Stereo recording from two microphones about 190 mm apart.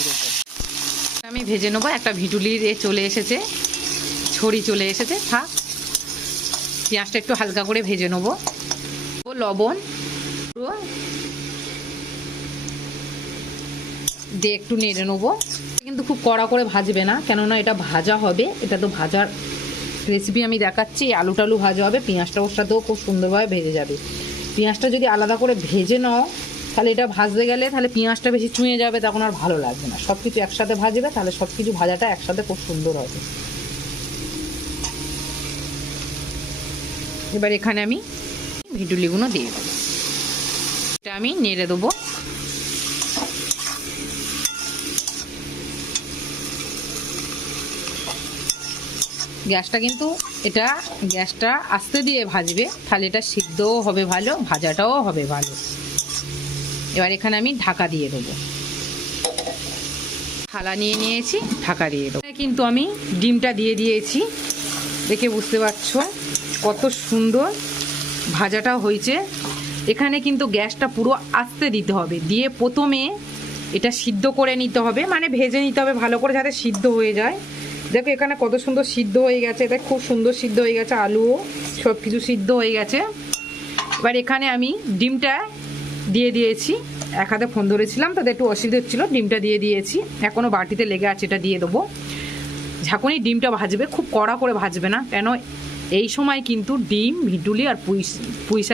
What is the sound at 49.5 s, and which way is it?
A woman's voice, 20° left (ahead or behind).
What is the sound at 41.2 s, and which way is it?
Stir, 5° left (ahead or behind).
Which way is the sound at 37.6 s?
5° left (ahead or behind).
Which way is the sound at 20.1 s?
20° left (ahead or behind).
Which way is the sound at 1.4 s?
Centre (ahead or behind).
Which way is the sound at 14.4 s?
20° left (ahead or behind).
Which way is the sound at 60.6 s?
Centre (ahead or behind).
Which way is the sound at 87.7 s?
10° left (ahead or behind).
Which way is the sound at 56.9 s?
20° left (ahead or behind).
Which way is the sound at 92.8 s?
5° right (ahead or behind).